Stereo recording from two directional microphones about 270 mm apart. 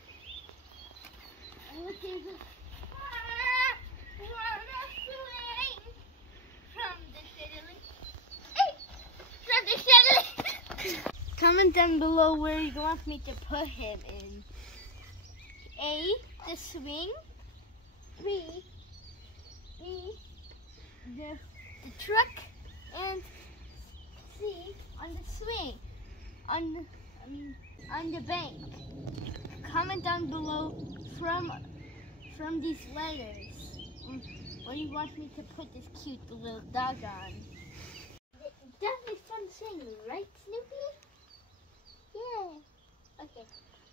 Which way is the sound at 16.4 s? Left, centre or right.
Centre.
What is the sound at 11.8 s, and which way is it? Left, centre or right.
Speech, left.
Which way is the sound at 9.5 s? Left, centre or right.
Centre.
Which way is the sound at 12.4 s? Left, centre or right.
Centre.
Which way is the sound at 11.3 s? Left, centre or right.
Left.